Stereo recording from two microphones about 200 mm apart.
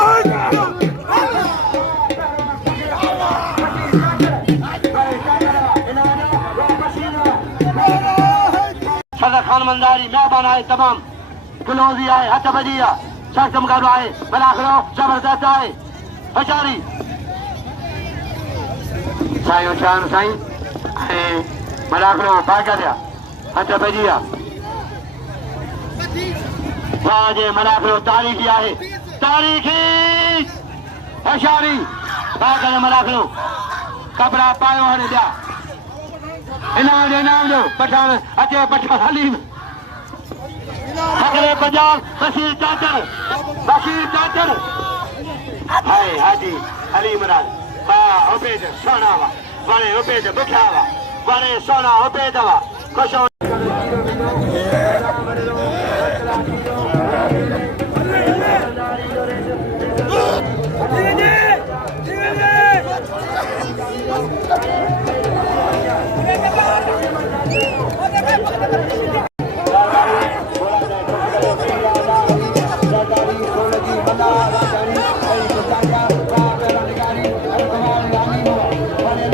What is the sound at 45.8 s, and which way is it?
A man's voice, 20° right (ahead or behind).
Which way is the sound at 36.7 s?
25° right (ahead or behind).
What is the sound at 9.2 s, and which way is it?
A man's voice, 15° right (ahead or behind).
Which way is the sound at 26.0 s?
55° left (ahead or behind).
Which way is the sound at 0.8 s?
65° left (ahead or behind).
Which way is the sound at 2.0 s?
60° left (ahead or behind).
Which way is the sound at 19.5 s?
10° right (ahead or behind).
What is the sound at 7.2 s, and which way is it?
Music, 60° left (ahead or behind).